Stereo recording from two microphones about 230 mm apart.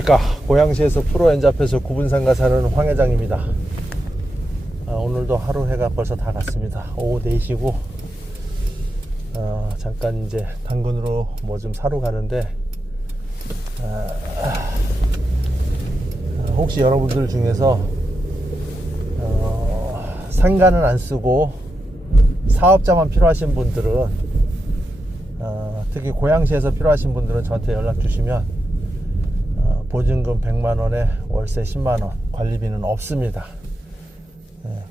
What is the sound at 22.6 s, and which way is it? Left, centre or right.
Speech, centre.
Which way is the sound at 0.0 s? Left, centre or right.
Centre.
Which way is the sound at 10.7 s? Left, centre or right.
Right.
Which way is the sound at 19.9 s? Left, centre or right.
Centre.